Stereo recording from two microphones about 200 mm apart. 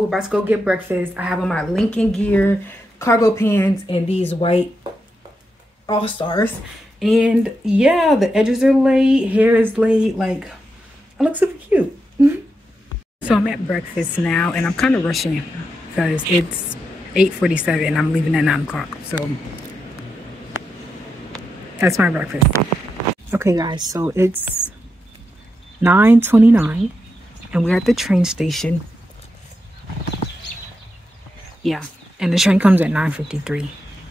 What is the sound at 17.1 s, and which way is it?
Speech, 5° right (ahead or behind).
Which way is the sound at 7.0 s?
Centre (ahead or behind).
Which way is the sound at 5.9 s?
25° left (ahead or behind).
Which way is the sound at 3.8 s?
30° left (ahead or behind).